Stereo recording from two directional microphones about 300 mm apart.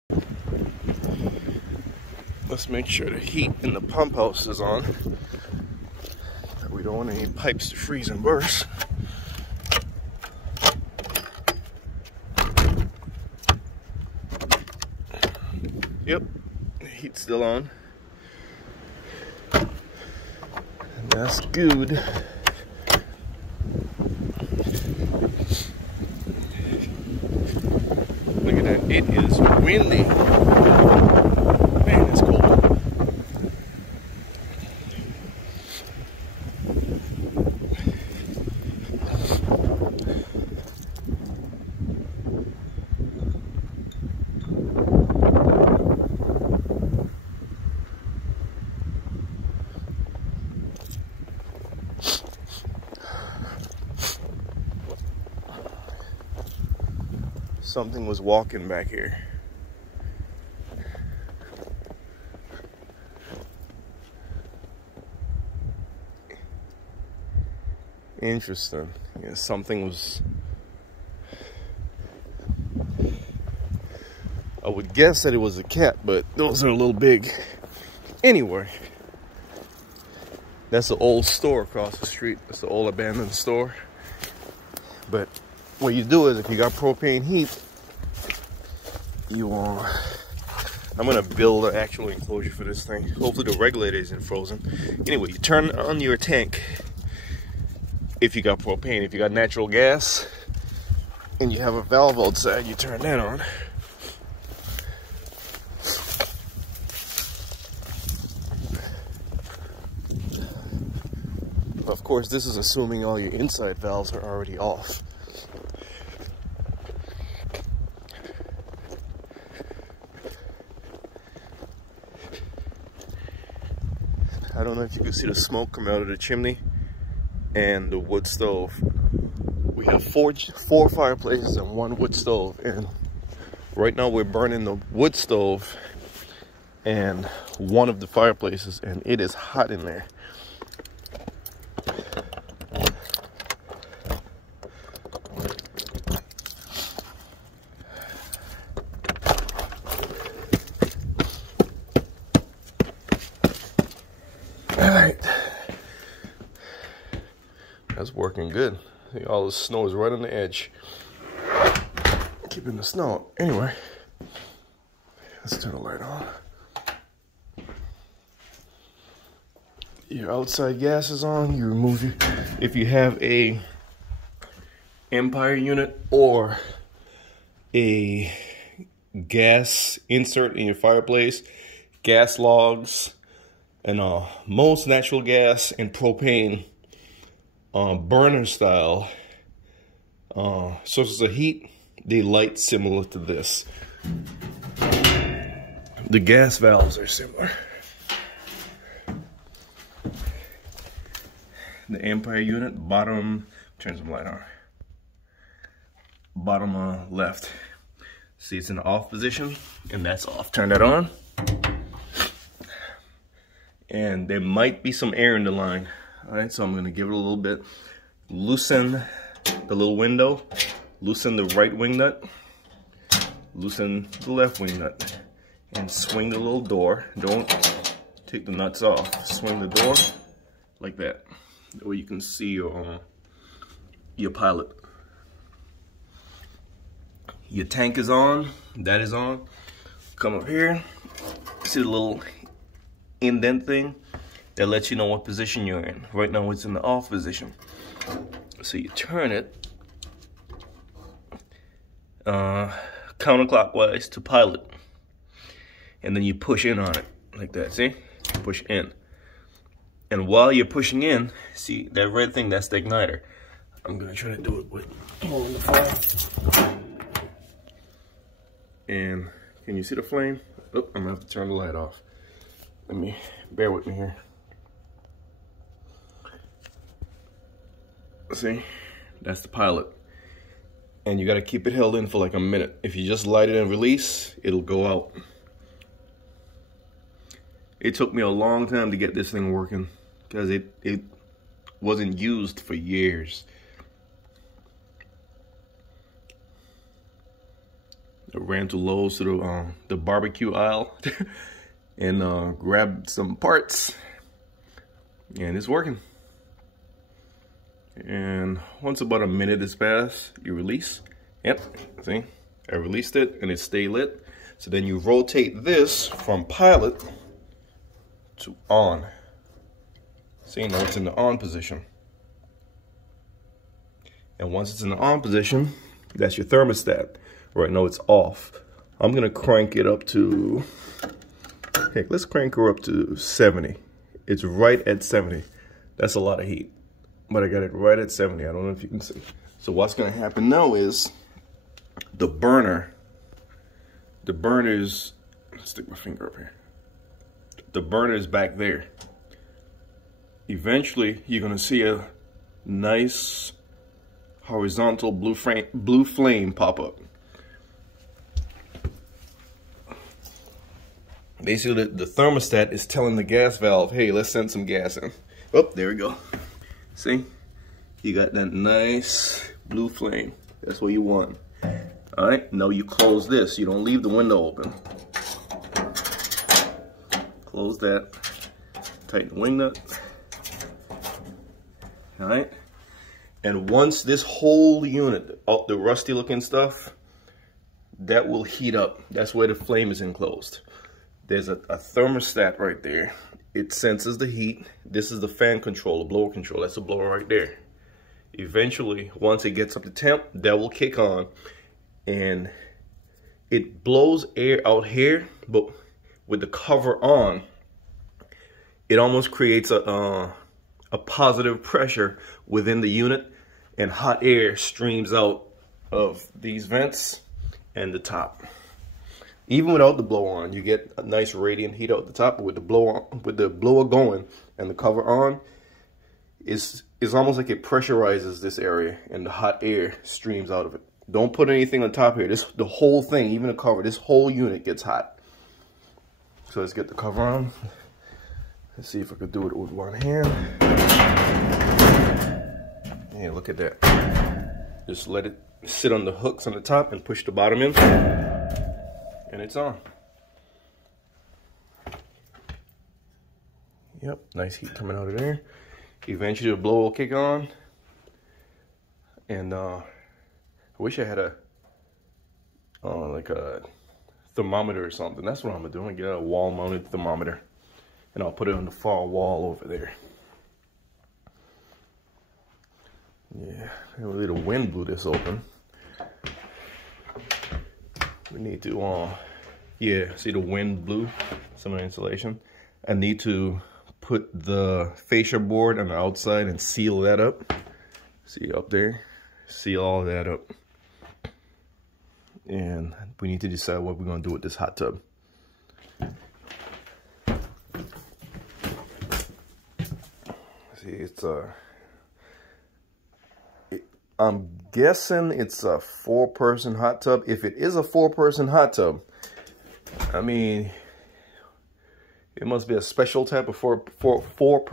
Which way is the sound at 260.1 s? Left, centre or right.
Centre.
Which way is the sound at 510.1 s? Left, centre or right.
Centre.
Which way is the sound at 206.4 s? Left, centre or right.
Centre.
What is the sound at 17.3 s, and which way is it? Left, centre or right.
Speech, centre.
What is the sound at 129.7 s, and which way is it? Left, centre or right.
Speech, centre.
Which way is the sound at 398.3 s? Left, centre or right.
Centre.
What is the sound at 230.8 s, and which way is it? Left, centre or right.
Speech, centre.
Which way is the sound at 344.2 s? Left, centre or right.
Centre.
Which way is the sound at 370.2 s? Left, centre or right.
Right.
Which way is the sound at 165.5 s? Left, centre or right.
Centre.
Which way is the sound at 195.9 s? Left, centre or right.
Right.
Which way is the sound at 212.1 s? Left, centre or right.
Centre.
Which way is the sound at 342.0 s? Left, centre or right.
Centre.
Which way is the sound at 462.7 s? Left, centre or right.
Centre.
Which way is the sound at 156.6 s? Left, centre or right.
Centre.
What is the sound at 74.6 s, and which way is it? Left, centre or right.
Speech, centre.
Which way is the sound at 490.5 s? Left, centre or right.
Centre.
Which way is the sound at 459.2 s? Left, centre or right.
Centre.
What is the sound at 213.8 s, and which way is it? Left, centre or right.
Speech, centre.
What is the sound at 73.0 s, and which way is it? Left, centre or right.
Boat, centre.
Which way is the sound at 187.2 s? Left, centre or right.
Right.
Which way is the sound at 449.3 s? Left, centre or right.
Centre.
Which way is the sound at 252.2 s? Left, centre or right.
Centre.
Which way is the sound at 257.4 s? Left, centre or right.
Centre.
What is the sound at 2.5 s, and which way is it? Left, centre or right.
Speech, centre.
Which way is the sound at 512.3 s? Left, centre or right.
Centre.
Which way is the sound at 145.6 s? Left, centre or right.
Centre.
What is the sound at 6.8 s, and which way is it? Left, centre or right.
Speech, centre.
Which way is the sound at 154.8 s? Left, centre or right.
Centre.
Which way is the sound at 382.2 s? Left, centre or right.
Centre.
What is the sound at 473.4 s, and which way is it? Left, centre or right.
Speech, centre.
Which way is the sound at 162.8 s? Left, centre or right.
Centre.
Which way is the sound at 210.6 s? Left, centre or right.
Centre.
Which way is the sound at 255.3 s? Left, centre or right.
Centre.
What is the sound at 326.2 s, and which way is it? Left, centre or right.
Speech, centre.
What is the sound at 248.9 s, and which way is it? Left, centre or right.
Speech, centre.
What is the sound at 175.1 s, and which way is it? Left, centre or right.
Speech, centre.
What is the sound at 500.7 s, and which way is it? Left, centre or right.
Speech, centre.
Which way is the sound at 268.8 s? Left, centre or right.
Centre.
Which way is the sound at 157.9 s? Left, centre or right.
Centre.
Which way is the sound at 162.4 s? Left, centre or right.
Centre.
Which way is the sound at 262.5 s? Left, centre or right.
Centre.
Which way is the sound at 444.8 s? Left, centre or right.
Centre.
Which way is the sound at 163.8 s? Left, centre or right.
Centre.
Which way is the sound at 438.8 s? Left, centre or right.
Centre.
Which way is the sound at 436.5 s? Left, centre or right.
Centre.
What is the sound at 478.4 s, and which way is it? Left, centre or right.
Speech, centre.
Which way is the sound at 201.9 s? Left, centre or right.
Centre.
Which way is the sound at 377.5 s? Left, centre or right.
Centre.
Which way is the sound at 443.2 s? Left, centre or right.
Centre.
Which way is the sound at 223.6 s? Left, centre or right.
Centre.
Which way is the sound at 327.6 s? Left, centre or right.
Centre.